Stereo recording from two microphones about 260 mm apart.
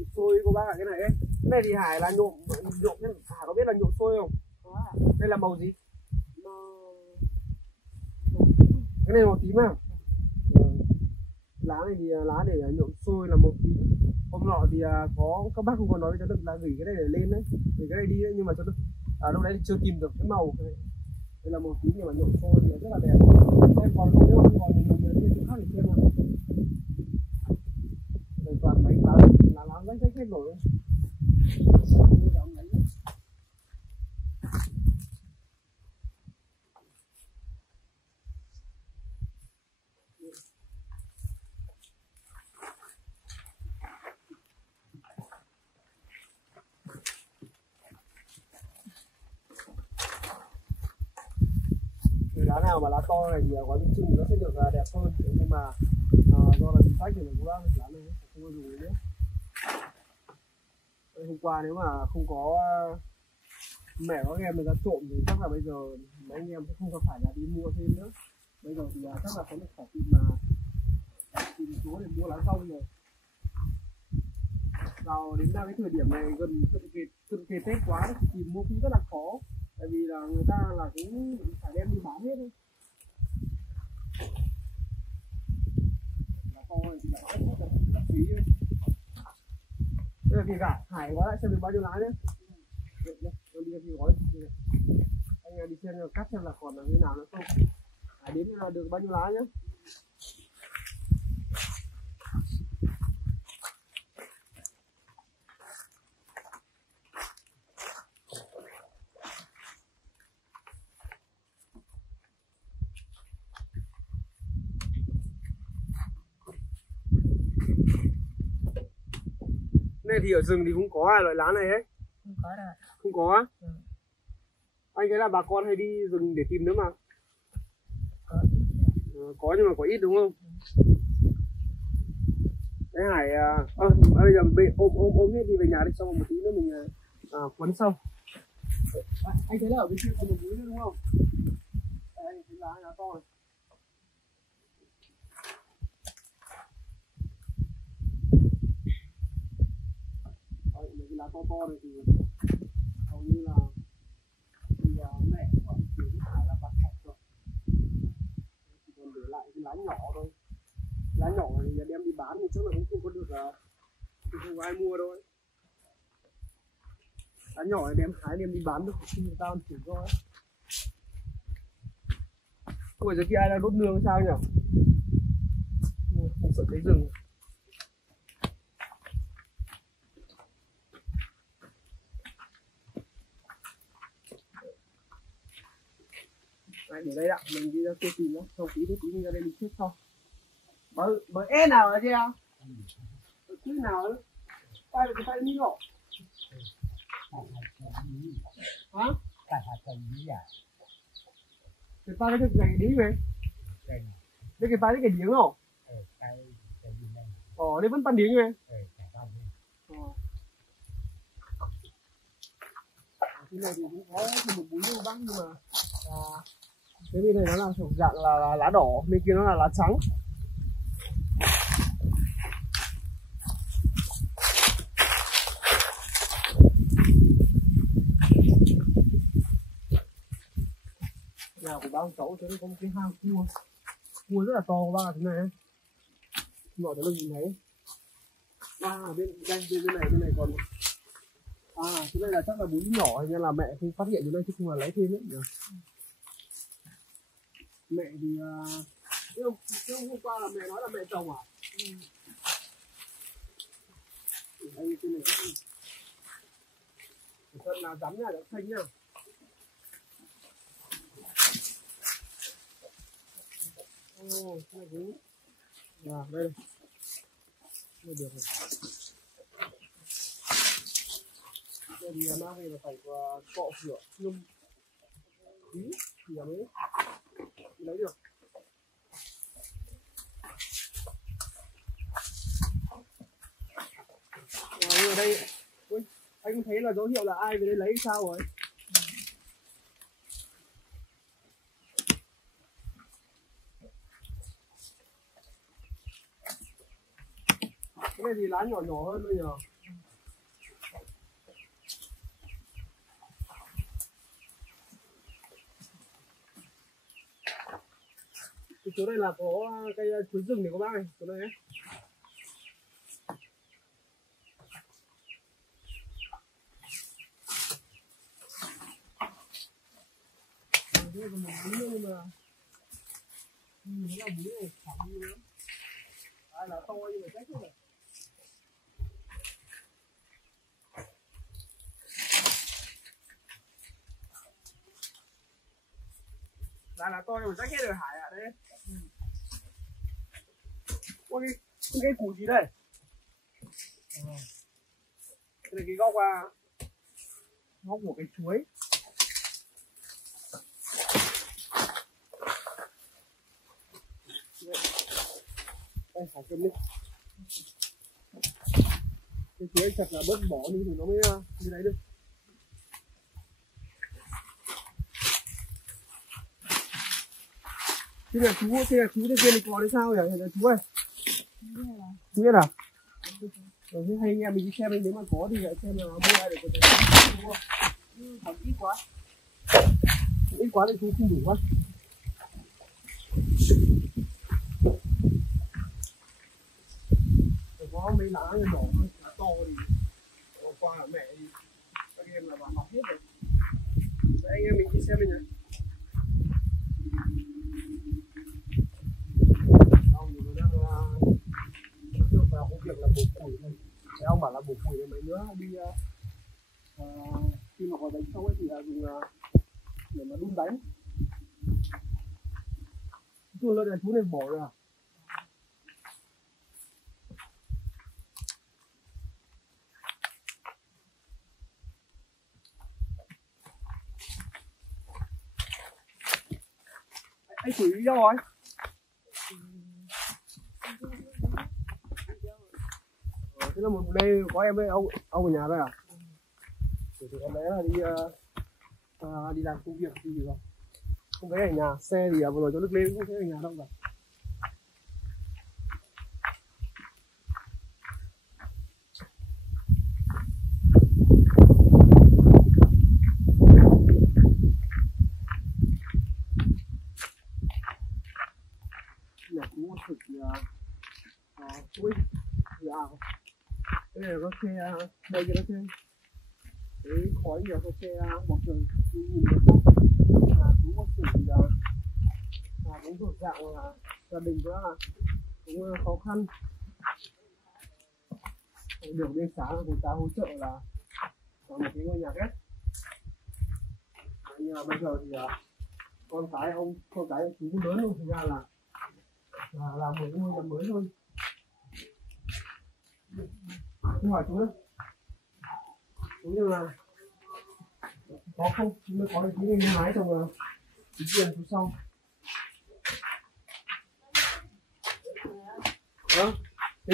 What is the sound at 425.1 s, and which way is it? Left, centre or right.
Chewing, centre.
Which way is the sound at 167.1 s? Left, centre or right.
Centre.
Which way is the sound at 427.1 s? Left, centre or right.
Centre.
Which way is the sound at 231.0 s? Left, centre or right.
Centre.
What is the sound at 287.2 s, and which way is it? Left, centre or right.
Speech, centre.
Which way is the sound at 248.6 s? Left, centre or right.
Centre.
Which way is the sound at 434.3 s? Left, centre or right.
Centre.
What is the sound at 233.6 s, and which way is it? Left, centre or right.
Speech, centre.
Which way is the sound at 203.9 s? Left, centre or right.
Left.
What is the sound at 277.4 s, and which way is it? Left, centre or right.
Pig, centre.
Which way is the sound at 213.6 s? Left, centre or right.
Centre.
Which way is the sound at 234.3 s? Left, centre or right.
Centre.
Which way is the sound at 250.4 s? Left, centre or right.
Centre.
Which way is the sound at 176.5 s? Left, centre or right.
Centre.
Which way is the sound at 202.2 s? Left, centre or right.
Centre.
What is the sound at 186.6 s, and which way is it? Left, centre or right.
Speech, centre.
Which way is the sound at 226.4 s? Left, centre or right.
Centre.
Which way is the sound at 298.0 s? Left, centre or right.
Centre.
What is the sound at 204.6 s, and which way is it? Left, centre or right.
Speech, centre.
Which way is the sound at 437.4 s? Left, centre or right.
Centre.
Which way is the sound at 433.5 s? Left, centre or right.
Centre.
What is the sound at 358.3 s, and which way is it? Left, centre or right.
Dog, centre.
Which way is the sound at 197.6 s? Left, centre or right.
Centre.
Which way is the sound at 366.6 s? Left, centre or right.
Centre.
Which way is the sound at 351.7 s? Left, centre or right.
Centre.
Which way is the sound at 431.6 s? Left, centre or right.
Centre.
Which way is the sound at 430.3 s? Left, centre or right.
Centre.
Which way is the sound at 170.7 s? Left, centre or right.
Centre.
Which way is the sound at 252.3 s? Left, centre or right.
Centre.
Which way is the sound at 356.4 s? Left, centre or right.
Centre.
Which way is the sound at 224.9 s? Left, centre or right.
Centre.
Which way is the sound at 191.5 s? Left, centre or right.
Centre.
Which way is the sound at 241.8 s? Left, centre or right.
Centre.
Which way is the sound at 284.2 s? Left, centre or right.
Centre.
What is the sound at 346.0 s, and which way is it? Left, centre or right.
Speech, centre.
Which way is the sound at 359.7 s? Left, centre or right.
Right.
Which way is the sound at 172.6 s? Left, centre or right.
Centre.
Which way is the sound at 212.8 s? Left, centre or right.
Centre.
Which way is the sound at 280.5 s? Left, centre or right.
Centre.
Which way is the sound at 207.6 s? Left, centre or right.
Centre.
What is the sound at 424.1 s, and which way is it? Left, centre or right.
Dog, centre.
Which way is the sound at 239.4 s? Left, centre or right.
Centre.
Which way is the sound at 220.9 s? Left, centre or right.
Centre.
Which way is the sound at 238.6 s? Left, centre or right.
Centre.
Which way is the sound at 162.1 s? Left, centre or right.
Centre.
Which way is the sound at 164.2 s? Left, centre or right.
Centre.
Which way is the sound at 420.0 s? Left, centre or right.
Centre.